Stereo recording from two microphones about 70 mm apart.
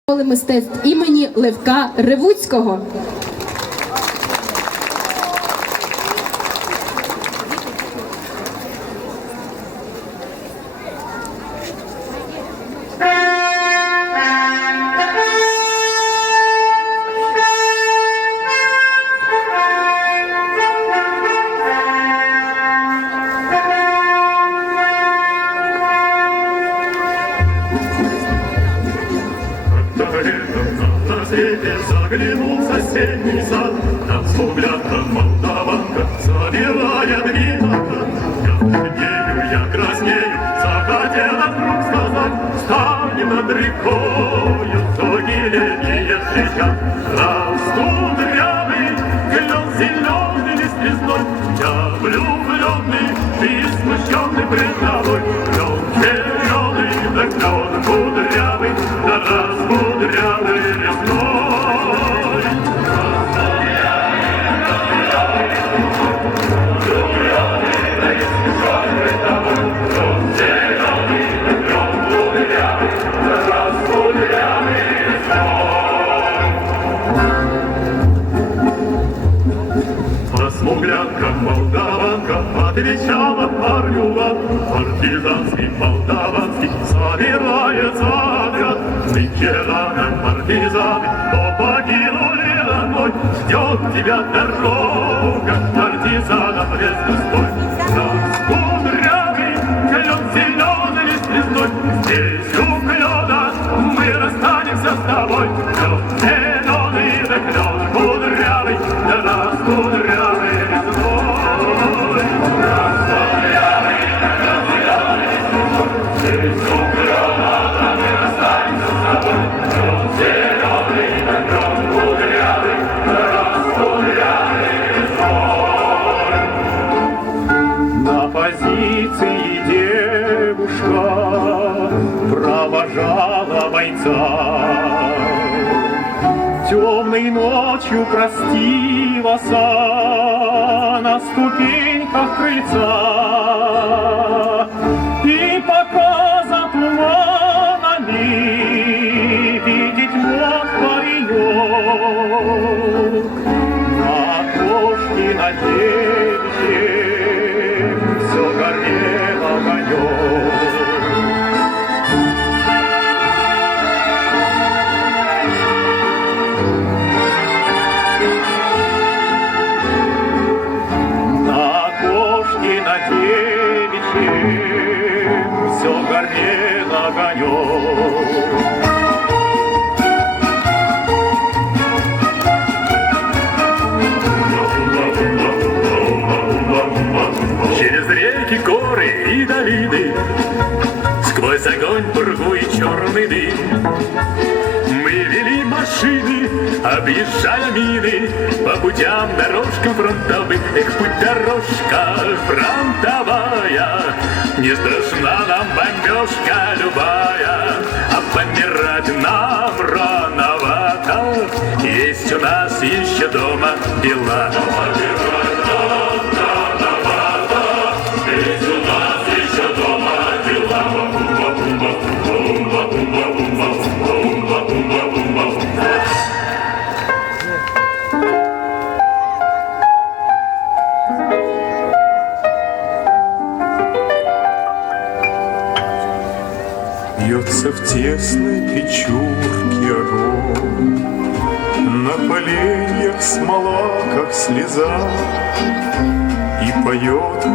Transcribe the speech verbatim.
школи мистецтв імені Левка Ревуцького. Заглянул в соседний сад, там слуглята молдаванка забирает виноград. Я худею, я краснею, захотела вдруг сказать: станем над рекою долгие житья. Растут рябы, клен зеленый лист лесной. Я влюбленный и смущенный пред тобой. Клен зеленый, да клен кудрявый, да раз кудрявый лесной. Смуглянка, молдаванка, отвечала парню лад. Партизанский, молдаванский, собирается отряд. Нынче рано партизаны, но погинули домой. Ждет тебя дорога, партизанов лес густой. Нас кудрявый, клен зеленый лист лесной. Здесь у клена мы расстанемся с тобой. Клен зеленый, да клен кудрявый, да нас кудрявый. На позиции девушка провожала бойца. Темной ночью простилась на ступеньках крыльца. И пока за туманами видеть мог паренек, на окошке на девичьем все горел огонек. Все горел огонек. Через реки, горы и долины, сквозь огонь, пургу и черный дым, мы вели машины, объезжая мины, по путям, дорожкам фронтовым. Эх, путь дорожка фронтовая, не страшна нам бомбежка любая, а помирать нам рановато, есть у нас еще дома дела. Помирать нам рановато, есть у нас еще дома дела. Бьется в тесной печурке огонь, на поленьях смола, как слеза, и поет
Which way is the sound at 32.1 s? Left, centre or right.
Left.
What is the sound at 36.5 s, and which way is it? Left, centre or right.
Music, left.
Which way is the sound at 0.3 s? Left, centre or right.
Left.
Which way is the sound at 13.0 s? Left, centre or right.
Left.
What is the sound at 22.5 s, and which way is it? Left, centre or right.
Music, left.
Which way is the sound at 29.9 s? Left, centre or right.
Left.